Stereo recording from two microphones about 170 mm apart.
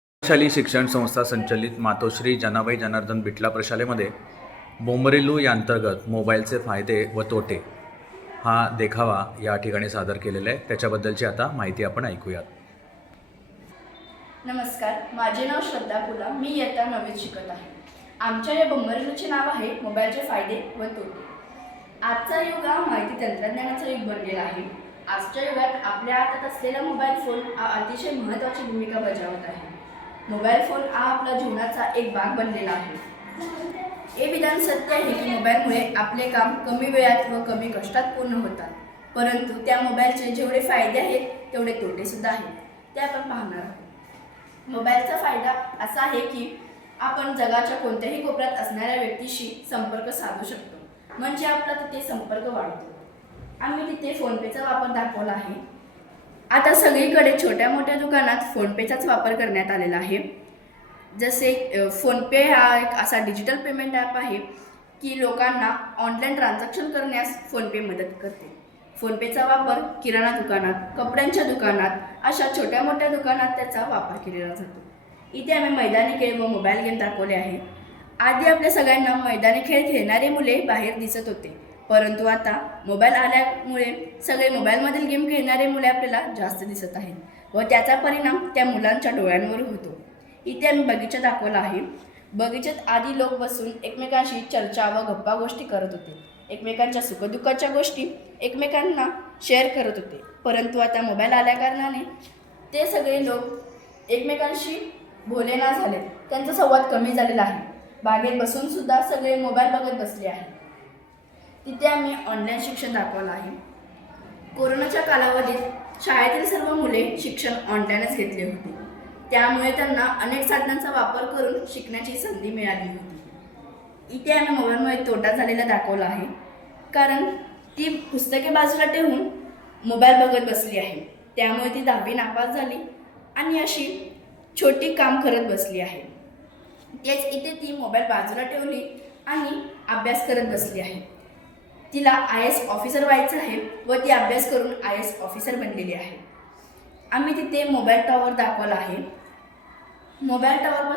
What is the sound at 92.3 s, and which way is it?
A woman's voice, 60° left (ahead or behind).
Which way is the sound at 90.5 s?
65° left (ahead or behind).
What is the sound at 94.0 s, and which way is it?
A woman's voice, 35° left (ahead or behind).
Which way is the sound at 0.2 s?
10° right (ahead or behind).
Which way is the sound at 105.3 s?
25° left (ahead or behind).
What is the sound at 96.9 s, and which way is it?
A woman's voice, 40° left (ahead or behind).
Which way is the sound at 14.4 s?
10° left (ahead or behind).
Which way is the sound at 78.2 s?
65° left (ahead or behind).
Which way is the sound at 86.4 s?
65° left (ahead or behind).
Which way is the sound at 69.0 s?
75° left (ahead or behind).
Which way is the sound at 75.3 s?
65° left (ahead or behind).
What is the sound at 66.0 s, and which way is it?
A woman's voice, 70° left (ahead or behind).